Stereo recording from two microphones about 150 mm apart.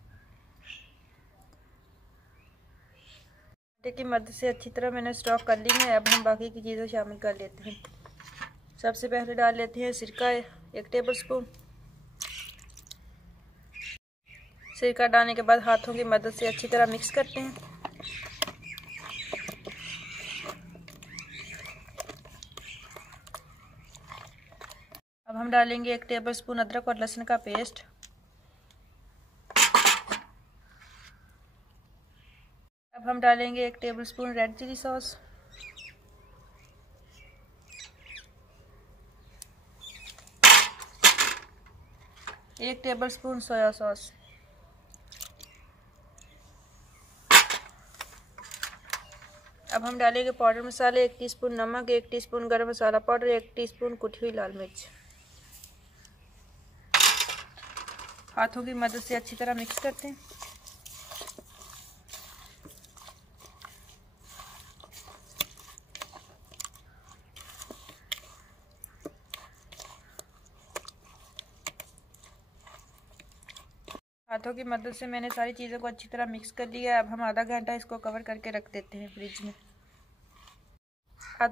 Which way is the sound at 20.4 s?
Centre (ahead or behind).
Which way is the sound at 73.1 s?
Centre (ahead or behind).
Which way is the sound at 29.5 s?
Centre (ahead or behind).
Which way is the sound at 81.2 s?
Centre (ahead or behind).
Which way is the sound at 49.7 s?
Centre (ahead or behind).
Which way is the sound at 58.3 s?
5° right (ahead or behind).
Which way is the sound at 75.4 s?
Centre (ahead or behind).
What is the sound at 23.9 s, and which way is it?
Speech, centre (ahead or behind).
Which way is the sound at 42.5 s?
20° right (ahead or behind).